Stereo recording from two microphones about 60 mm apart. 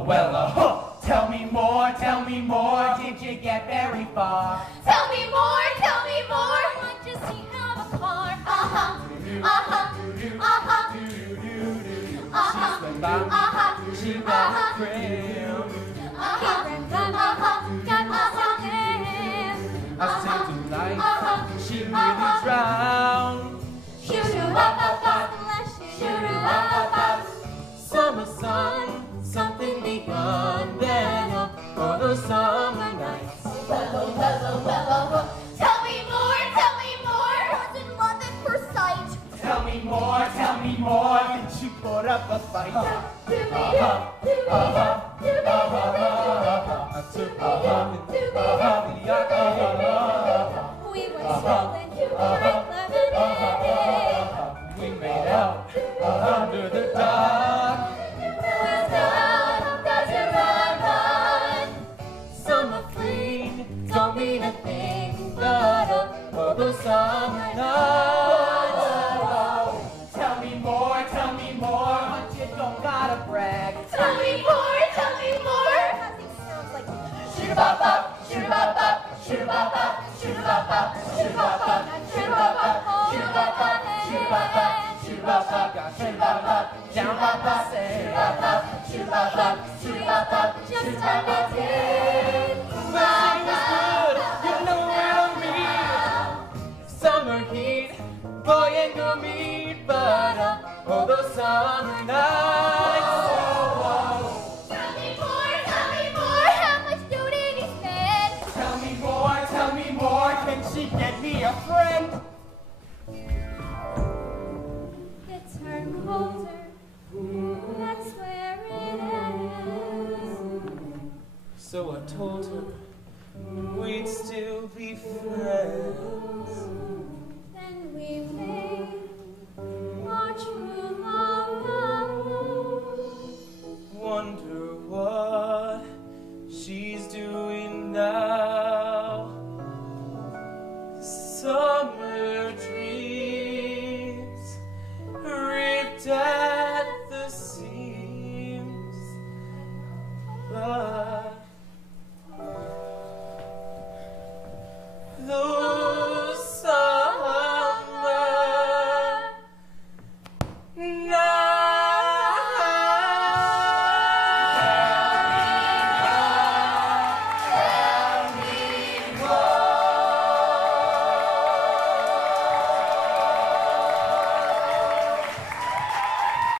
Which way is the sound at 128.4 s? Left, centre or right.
Centre.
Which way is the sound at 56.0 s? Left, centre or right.
Centre.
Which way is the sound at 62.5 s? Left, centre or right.
Centre.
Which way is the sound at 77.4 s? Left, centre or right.
Centre.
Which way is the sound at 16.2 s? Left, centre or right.
Centre.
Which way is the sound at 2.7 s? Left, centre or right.
Centre.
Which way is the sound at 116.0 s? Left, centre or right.
Centre.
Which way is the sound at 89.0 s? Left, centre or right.
Centre.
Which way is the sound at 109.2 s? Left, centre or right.
Centre.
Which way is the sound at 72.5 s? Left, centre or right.
Centre.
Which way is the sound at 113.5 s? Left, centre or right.
Centre.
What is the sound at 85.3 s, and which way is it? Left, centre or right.
Choir, centre.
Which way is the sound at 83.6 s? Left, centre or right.
Centre.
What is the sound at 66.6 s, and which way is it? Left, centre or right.
Music, centre.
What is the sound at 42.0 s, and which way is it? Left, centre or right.
Music, centre.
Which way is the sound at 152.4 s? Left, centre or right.
Centre.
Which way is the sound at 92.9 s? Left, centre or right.
Centre.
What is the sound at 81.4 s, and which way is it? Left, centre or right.
Speech, centre.